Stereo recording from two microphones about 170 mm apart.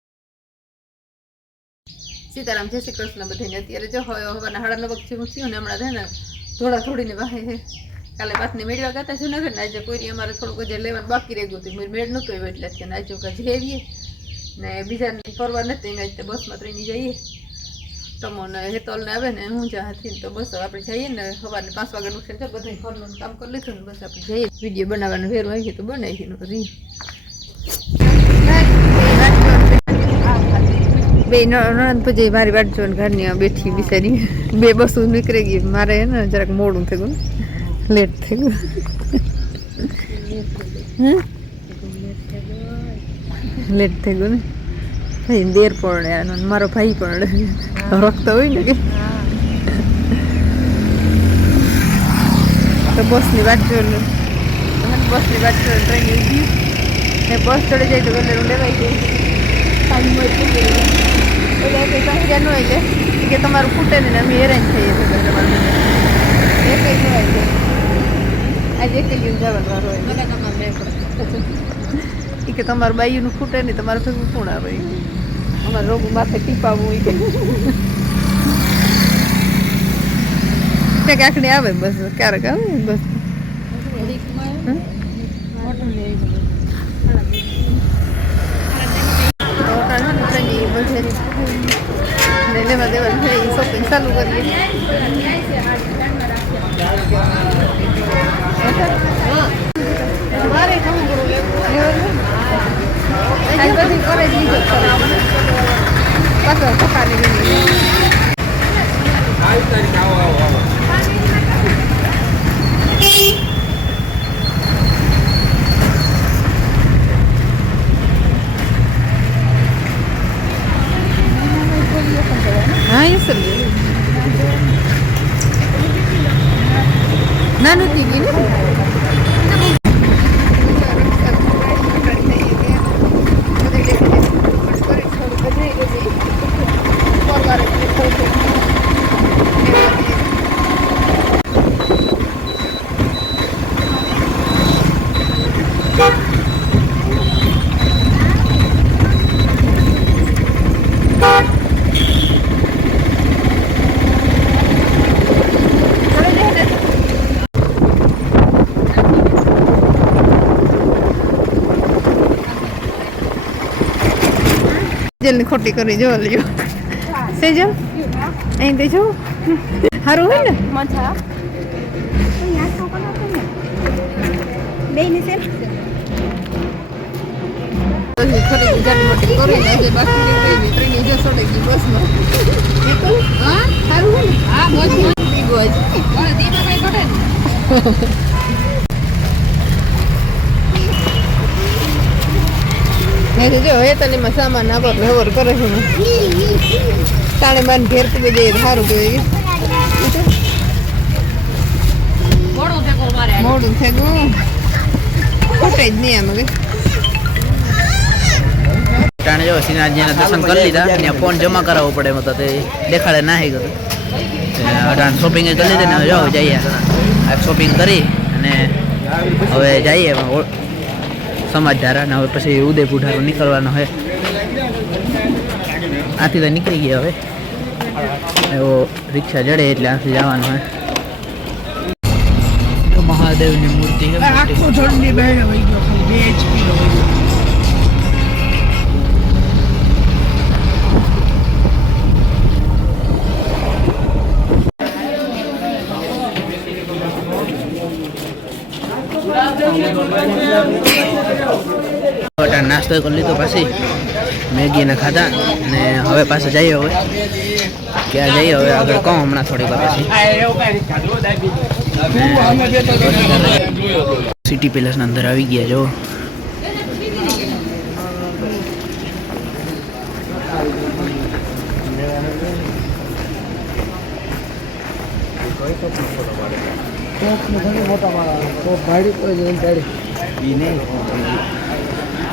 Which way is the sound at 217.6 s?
Centre (ahead or behind).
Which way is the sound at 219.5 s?
15° right (ahead or behind).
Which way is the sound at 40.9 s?
75° right (ahead or behind).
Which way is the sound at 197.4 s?
20° left (ahead or behind).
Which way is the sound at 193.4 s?
30° left (ahead or behind).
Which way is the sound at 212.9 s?
Centre (ahead or behind).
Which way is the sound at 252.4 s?
Centre (ahead or behind).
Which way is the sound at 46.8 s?
15° right (ahead or behind).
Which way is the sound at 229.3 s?
20° right (ahead or behind).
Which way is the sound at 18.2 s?
5° right (ahead or behind).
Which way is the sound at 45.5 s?
15° right (ahead or behind).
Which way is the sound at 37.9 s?
25° right (ahead or behind).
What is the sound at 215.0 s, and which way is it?
Speech, 5° right (ahead or behind).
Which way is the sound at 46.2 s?
5° right (ahead or behind).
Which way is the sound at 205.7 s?
45° left (ahead or behind).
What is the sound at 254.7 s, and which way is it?
Speech, 5° right (ahead or behind).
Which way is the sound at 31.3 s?
10° right (ahead or behind).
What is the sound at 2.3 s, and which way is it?
Speech, 5° right (ahead or behind).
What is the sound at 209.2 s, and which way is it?
Speech, centre (ahead or behind).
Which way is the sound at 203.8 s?
40° left (ahead or behind).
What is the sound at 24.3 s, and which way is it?
Speech, 5° left (ahead or behind).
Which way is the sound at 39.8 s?
90° right.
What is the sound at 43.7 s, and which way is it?
Speech, 20° right (ahead or behind).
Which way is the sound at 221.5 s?
10° right (ahead or behind).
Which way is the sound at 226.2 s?
20° right (ahead or behind).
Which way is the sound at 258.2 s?
10° right (ahead or behind).